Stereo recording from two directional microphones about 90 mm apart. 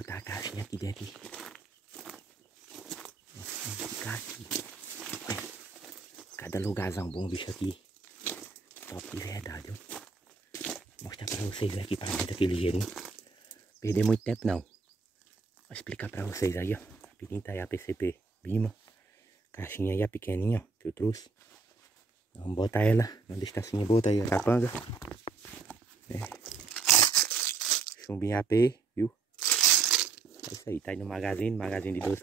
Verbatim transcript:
Kaki lagi jadi kaki cada lugar bom bicho aqui top de verdade. Vou mostrar pra vocês aqui para dentro daquele jeito, hein? Perder muito tempo não. Vou explicar pra vocês aí, ó. Rapidinho tá aí a P C P Bima, caixinha aí a pequenininha, ó, que eu trouxe. Vamos botar ela na destacinha, bota aí a capanga, é. Chumbinho A P, viu? É isso aí, tá aí no magazine, magazine de doze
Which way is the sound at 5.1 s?
20° left (ahead or behind).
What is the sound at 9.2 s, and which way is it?
Speech, 35° left (ahead or behind).